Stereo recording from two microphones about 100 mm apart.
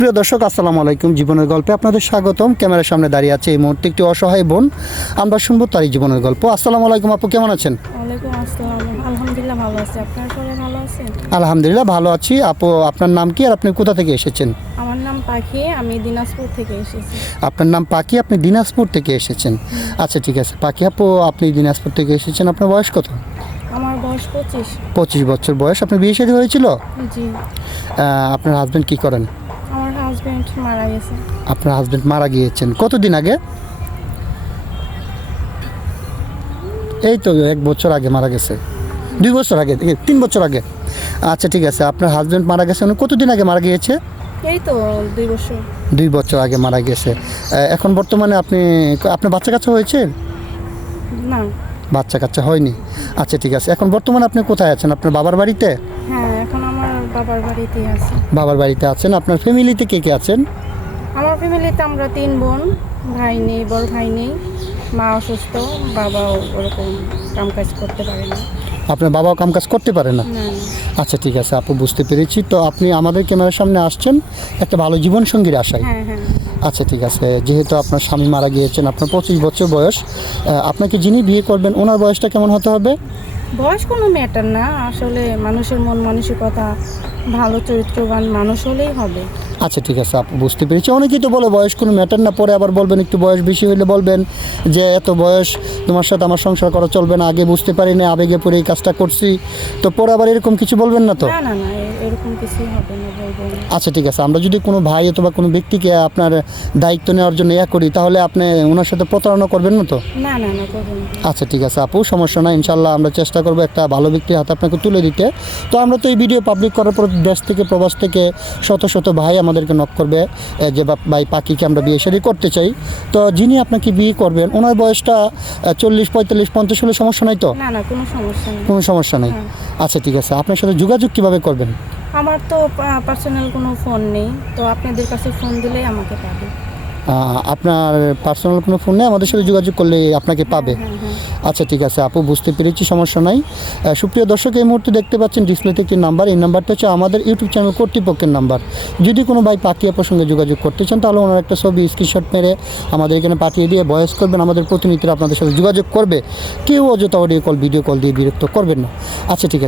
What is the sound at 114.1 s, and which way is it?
Speech, 60° right (ahead or behind).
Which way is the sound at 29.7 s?
40° right (ahead or behind).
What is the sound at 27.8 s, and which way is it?
Speech, 45° right (ahead or behind).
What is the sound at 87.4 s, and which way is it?
Speech, 35° right (ahead or behind).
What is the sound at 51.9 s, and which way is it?
Speech, 40° right (ahead or behind).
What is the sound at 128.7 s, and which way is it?
Speech, 60° right (ahead or behind).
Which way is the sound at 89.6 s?
65° right (ahead or behind).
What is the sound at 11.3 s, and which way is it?
Speech, 35° right (ahead or behind).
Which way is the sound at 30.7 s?
45° right (ahead or behind).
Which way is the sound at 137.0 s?
55° right (ahead or behind).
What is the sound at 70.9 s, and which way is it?
A man's voice, 65° right (ahead or behind).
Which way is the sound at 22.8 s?
50° right (ahead or behind).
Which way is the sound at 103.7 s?
60° right (ahead or behind).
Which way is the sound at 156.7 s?
60° right (ahead or behind).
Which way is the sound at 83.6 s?
40° right (ahead or behind).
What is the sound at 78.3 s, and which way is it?
A man's voice, 60° right (ahead or behind).